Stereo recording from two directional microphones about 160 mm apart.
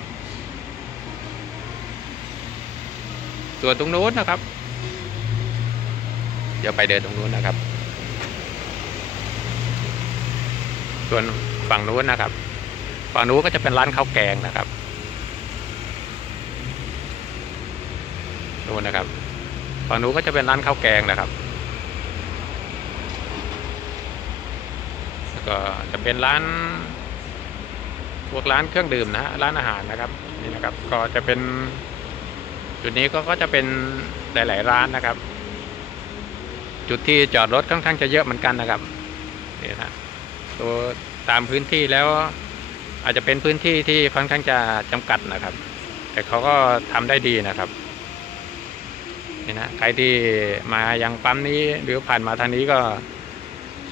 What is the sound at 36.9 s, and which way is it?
Speech, 10° right (ahead or behind).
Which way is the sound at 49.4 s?
15° right (ahead or behind).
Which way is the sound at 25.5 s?
5° left (ahead or behind).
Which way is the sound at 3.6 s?
15° right (ahead or behind).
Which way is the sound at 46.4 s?
5° right (ahead or behind).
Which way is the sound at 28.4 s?
5° left (ahead or behind).